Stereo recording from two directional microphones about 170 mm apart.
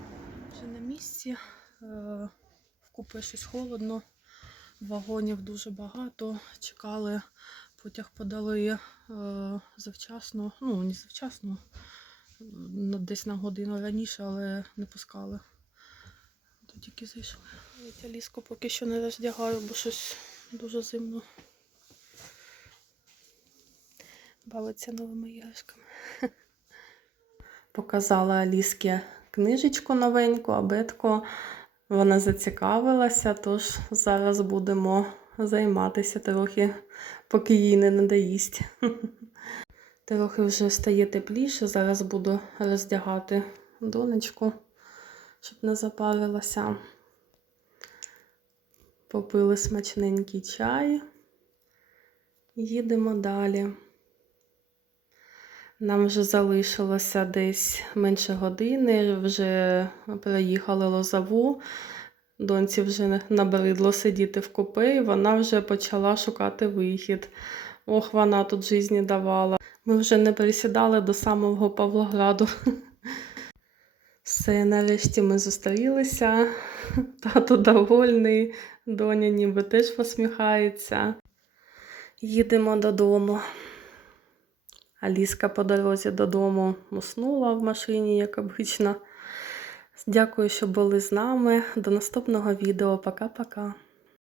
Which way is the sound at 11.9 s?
10° left (ahead or behind).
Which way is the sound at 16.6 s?
5° left (ahead or behind).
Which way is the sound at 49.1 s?
20° right (ahead or behind).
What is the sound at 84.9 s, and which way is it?
Speech, 15° right (ahead or behind).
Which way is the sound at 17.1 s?
10° left (ahead or behind).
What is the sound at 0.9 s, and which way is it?
Speech, 5° left (ahead or behind).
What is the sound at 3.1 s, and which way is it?
Speech, 5° left (ahead or behind).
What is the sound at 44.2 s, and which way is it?
Speech, 30° right (ahead or behind).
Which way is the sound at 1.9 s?
10° right (ahead or behind).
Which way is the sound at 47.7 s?
25° right (ahead or behind).